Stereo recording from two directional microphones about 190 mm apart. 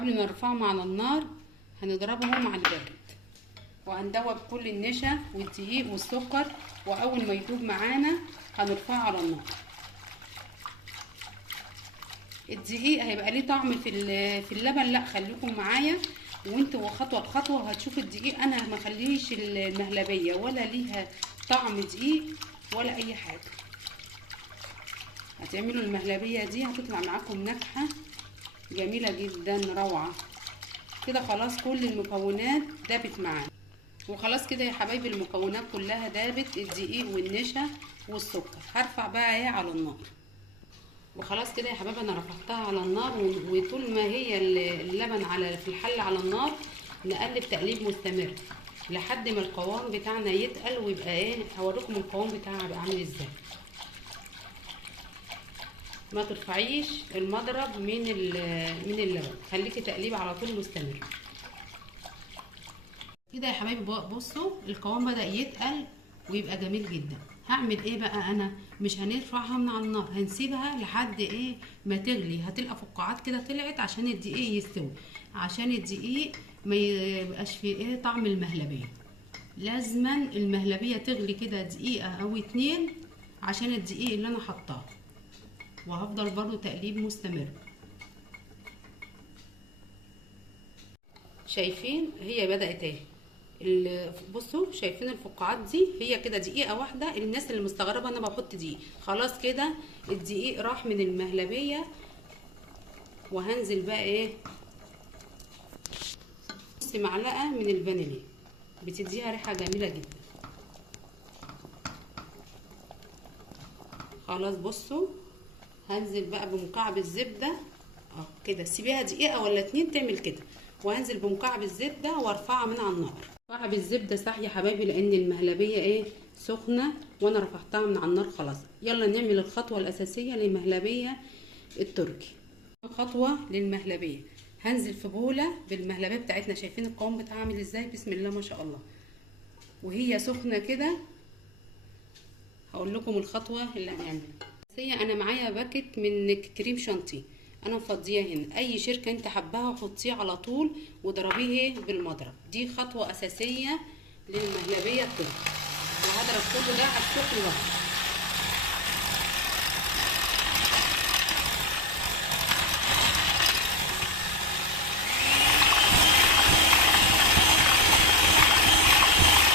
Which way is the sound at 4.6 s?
60° right (ahead or behind).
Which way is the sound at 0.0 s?
60° right (ahead or behind).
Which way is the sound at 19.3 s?
50° right (ahead or behind).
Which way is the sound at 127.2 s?
25° left (ahead or behind).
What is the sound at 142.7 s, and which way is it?
Speech, 45° right (ahead or behind).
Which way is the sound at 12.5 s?
60° right (ahead or behind).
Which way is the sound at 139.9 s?
60° right (ahead or behind).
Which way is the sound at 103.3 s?
35° right (ahead or behind).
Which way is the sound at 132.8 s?
60° right (ahead or behind).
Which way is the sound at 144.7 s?
60° right (ahead or behind).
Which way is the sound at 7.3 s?
50° right (ahead or behind).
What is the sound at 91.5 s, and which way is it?
A woman's voice, 45° right (ahead or behind).